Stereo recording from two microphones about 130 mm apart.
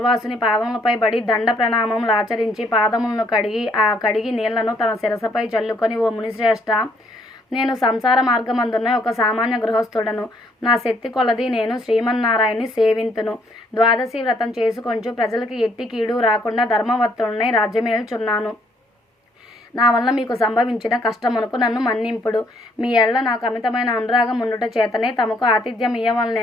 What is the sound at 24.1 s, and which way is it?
Speech, 5° right (ahead or behind).